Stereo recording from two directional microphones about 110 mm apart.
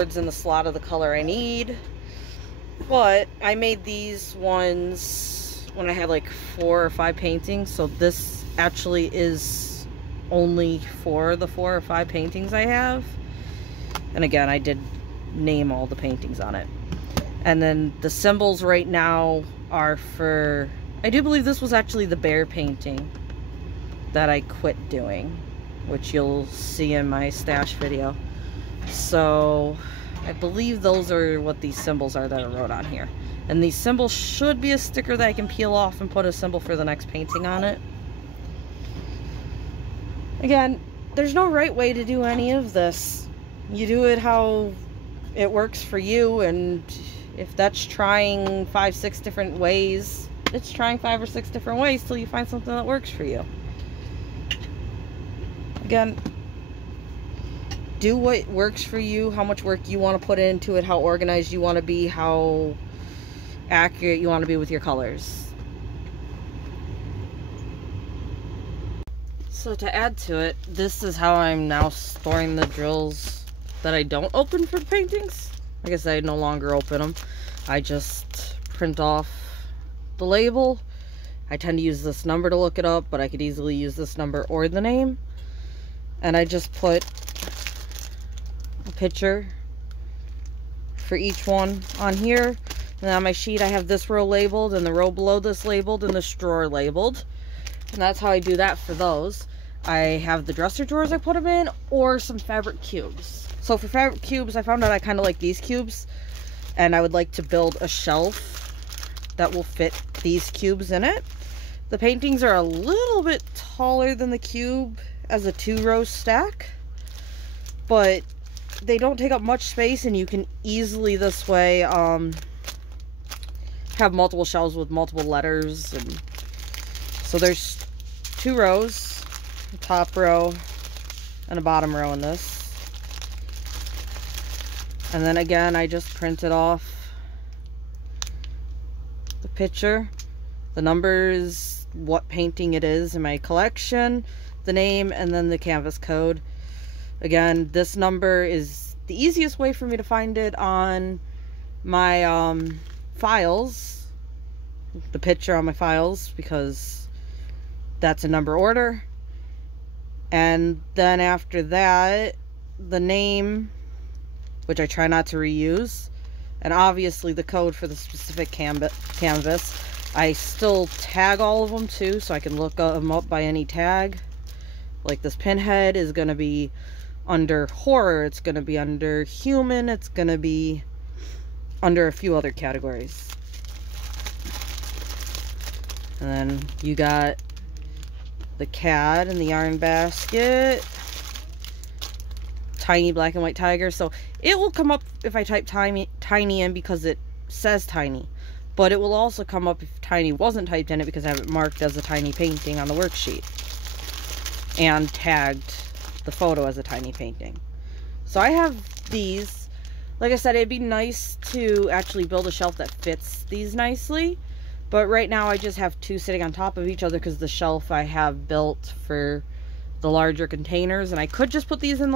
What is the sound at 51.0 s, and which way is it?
Speech, 5° left (ahead or behind).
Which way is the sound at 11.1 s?
65° right (ahead or behind).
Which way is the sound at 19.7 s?
70° right (ahead or behind).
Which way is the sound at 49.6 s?
25° right (ahead or behind).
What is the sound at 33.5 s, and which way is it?
Speech, 55° right (ahead or behind).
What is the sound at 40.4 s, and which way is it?
Speech, 20° right (ahead or behind).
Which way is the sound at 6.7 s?
70° right (ahead or behind).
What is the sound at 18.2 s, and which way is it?
Speech, 55° right (ahead or behind).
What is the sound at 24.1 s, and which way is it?
Speech, 60° right (ahead or behind).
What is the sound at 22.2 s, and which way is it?
Speech, 60° right (ahead or behind).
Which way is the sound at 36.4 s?
60° right (ahead or behind).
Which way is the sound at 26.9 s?
70° right (ahead or behind).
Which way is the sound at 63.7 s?
50° right (ahead or behind).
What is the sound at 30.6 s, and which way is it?
Speech, 50° right (ahead or behind).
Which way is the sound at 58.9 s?
45° right (ahead or behind).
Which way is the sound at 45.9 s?
25° right (ahead or behind).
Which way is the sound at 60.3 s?
50° right (ahead or behind).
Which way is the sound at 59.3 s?
70° right (ahead or behind).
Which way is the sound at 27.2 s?
50° right (ahead or behind).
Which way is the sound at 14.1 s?
60° right (ahead or behind).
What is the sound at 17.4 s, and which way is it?
Speech, 70° right (ahead or behind).